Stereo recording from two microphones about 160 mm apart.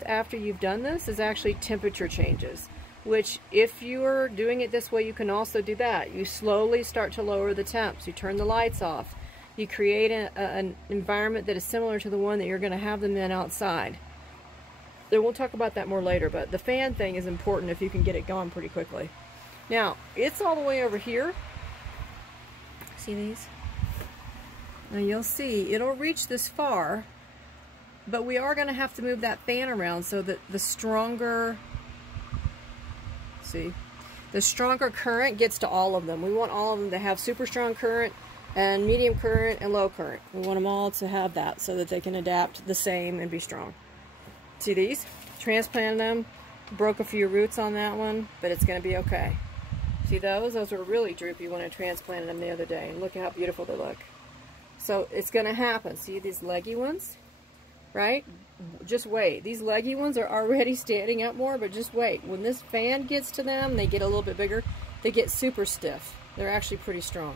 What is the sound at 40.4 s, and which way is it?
Speech, 35° right (ahead or behind).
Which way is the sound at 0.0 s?
5° right (ahead or behind).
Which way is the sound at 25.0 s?
15° right (ahead or behind).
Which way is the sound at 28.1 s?
15° right (ahead or behind).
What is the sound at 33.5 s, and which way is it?
Speech, 15° right (ahead or behind).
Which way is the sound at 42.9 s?
20° right (ahead or behind).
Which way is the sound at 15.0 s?
5° right (ahead or behind).